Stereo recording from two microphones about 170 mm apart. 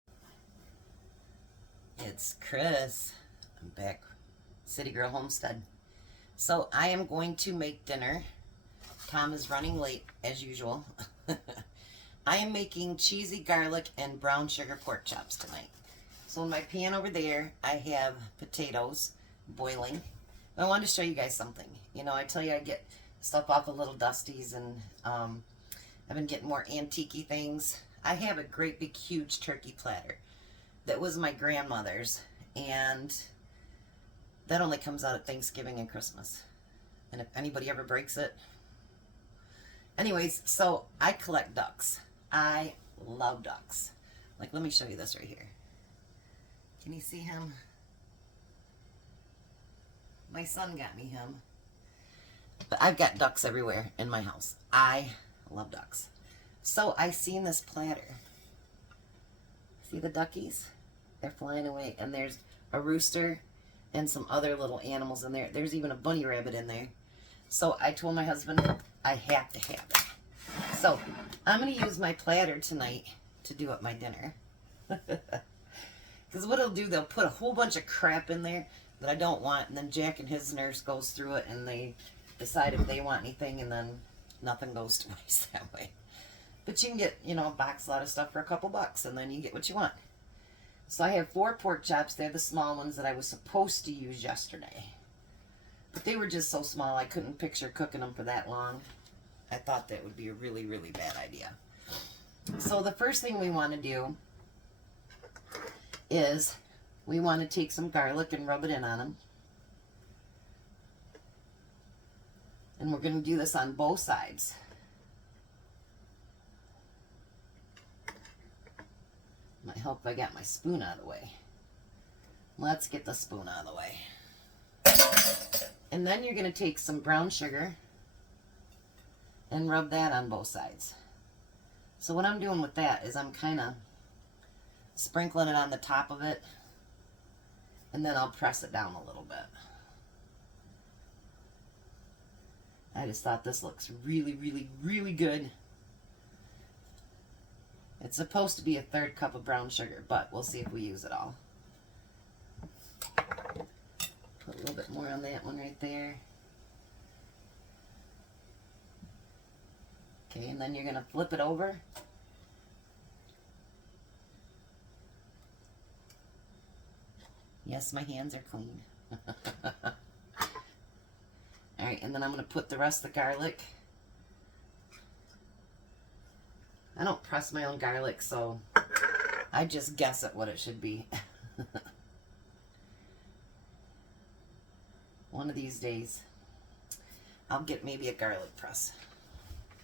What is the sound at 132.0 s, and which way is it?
Speech, 30° right (ahead or behind).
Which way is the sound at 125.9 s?
30° right (ahead or behind).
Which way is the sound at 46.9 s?
65° right (ahead or behind).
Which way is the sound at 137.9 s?
30° right (ahead or behind).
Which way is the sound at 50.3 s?
60° right (ahead or behind).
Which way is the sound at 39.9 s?
30° right (ahead or behind).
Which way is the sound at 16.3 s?
30° right (ahead or behind).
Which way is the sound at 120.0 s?
25° right (ahead or behind).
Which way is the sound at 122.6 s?
25° right (ahead or behind).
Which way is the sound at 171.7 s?
30° right (ahead or behind).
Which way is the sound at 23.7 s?
30° right (ahead or behind).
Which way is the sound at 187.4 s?
35° right (ahead or behind).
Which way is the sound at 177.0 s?
25° right (ahead or behind).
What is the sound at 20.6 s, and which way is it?
Speech, 35° right (ahead or behind).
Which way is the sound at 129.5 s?
30° right (ahead or behind).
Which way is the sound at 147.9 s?
30° right (ahead or behind).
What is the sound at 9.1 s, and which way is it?
Speech, 35° right (ahead or behind).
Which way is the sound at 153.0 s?
5° left (ahead or behind).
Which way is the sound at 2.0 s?
35° right (ahead or behind).